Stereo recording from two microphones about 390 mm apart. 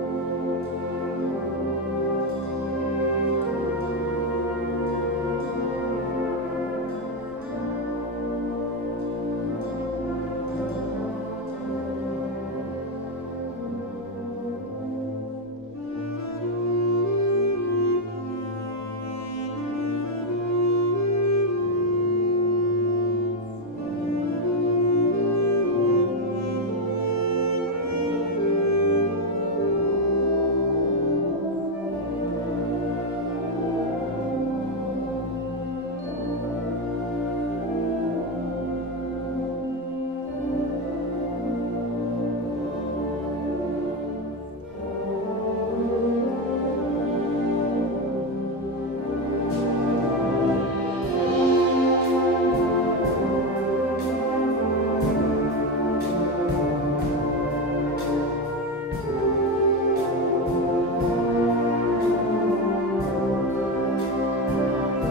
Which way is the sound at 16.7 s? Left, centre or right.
Left.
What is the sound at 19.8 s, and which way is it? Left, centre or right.
Music, left.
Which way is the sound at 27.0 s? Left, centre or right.
Left.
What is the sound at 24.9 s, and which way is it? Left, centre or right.
Music, left.